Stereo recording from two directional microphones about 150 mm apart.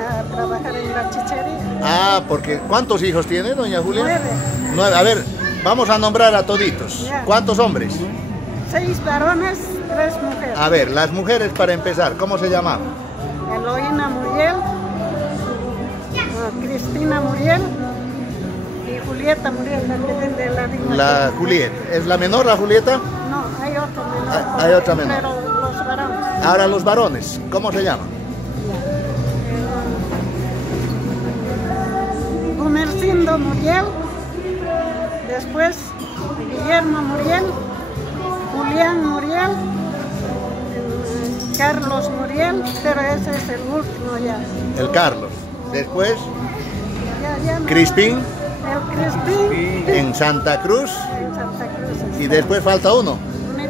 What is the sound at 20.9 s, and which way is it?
A man's voice, 15° left (ahead or behind).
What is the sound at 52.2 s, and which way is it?
Speech, 20° left (ahead or behind).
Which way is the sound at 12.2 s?
20° left (ahead or behind).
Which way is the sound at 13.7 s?
5° right (ahead or behind).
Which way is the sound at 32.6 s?
5° right (ahead or behind).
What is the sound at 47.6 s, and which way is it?
Speech, 15° left (ahead or behind).